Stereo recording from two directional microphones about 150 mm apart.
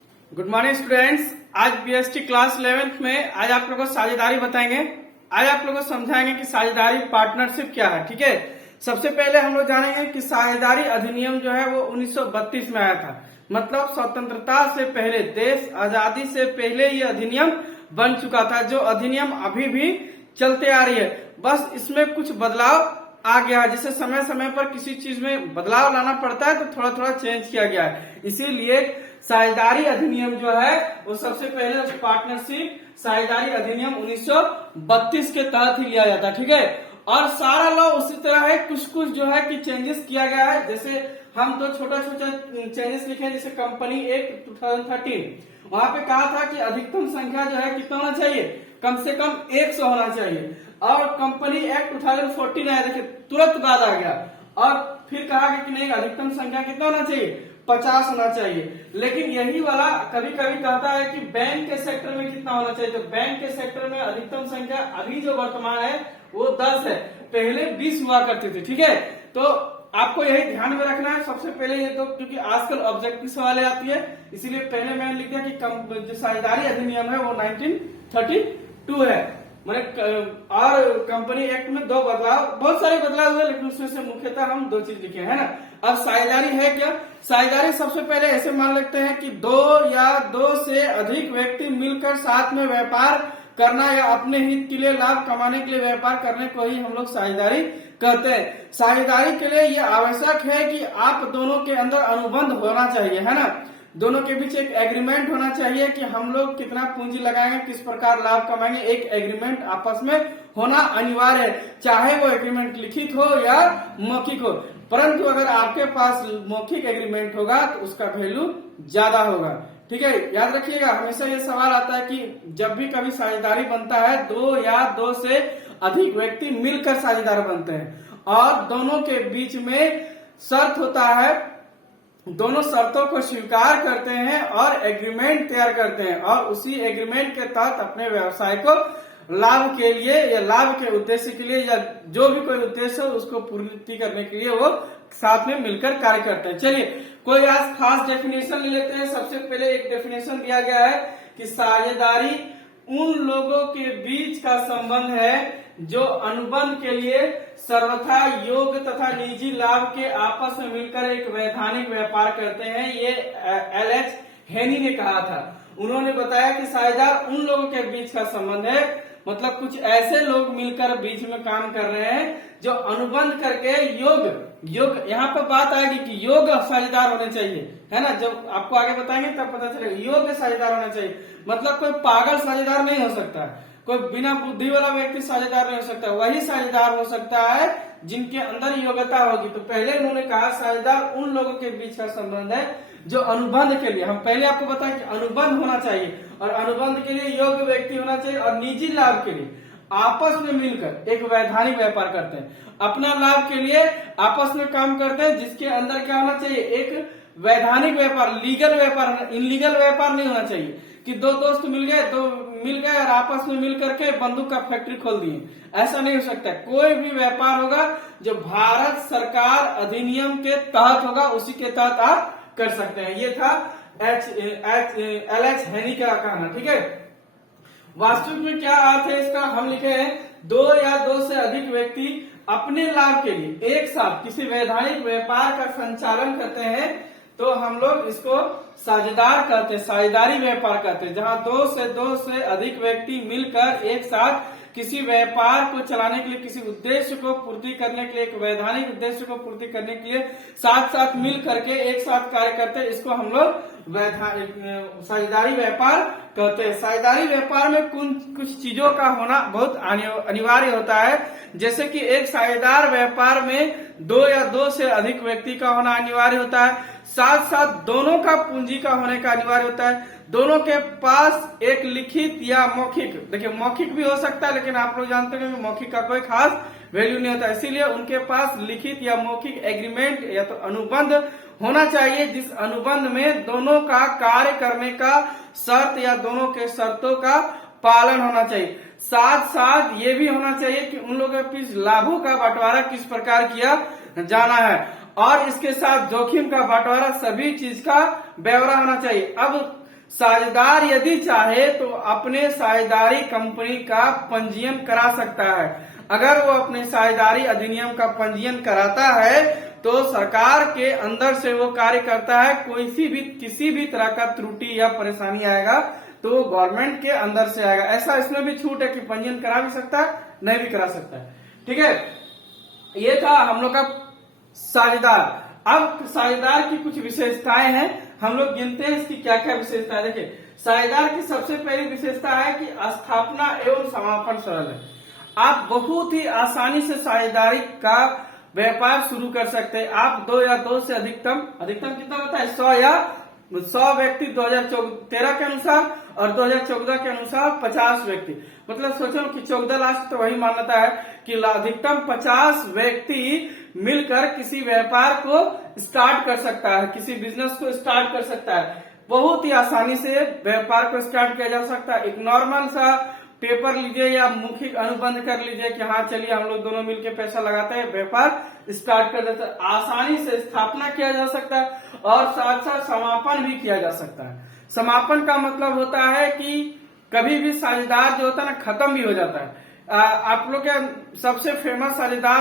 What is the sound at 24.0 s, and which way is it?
A man's voice, 5° left (ahead or behind).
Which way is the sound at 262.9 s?
10° right (ahead or behind).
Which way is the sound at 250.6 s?
35° left (ahead or behind).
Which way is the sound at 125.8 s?
30° left (ahead or behind).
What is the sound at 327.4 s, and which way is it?
A woman's voice, 15° right (ahead or behind).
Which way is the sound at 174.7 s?
45° left (ahead or behind).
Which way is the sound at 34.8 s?
40° left (ahead or behind).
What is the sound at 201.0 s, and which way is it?
A man's voice, 30° left (ahead or behind).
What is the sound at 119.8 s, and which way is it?
A woman's voice, 30° left (ahead or behind).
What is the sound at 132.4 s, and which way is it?
Speech, 25° left (ahead or behind).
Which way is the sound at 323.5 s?
20° right (ahead or behind).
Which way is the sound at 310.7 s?
Centre (ahead or behind).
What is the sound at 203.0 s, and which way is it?
A man's voice, 40° left (ahead or behind).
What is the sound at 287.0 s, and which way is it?
Speech, centre (ahead or behind).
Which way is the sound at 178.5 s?
40° left (ahead or behind).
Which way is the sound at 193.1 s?
25° left (ahead or behind).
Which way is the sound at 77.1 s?
30° left (ahead or behind).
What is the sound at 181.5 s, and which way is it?
A man's voice, 40° left (ahead or behind).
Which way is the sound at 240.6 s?
40° left (ahead or behind).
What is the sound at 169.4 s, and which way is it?
A man's voice, 40° left (ahead or behind).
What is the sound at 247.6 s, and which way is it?
Speech, 40° left (ahead or behind).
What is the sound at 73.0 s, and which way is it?
A woman's voice, 45° left (ahead or behind).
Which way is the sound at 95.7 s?
30° left (ahead or behind).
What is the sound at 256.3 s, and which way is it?
Speech, 40° left (ahead or behind).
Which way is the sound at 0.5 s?
5° left (ahead or behind).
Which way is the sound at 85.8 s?
45° left (ahead or behind).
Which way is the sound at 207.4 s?
35° left (ahead or behind).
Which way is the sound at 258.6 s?
10° right (ahead or behind).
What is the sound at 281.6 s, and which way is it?
A woman's voice, 10° right (ahead or behind).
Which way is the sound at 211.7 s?
40° left (ahead or behind).